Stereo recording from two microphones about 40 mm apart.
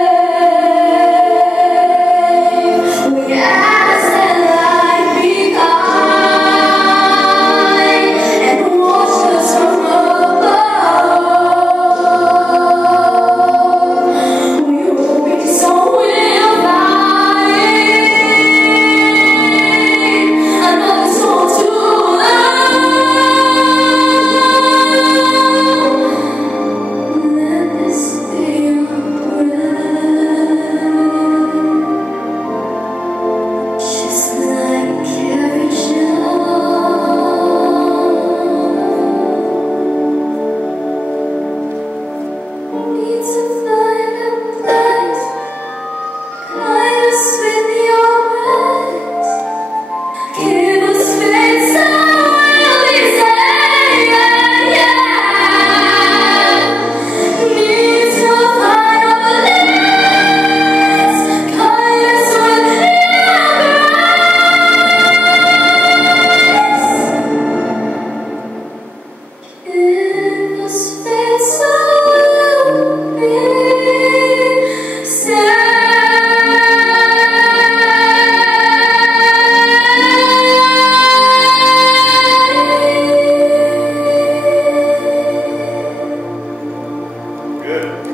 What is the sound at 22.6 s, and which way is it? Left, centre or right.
Music, centre.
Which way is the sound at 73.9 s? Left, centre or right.
Right.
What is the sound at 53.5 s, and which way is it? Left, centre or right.
Music, centre.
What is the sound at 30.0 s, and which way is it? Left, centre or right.
Music, right.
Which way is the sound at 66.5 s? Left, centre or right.
Right.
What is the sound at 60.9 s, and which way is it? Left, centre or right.
Music, right.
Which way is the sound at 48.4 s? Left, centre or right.
Centre.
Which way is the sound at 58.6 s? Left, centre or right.
Centre.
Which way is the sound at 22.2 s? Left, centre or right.
Centre.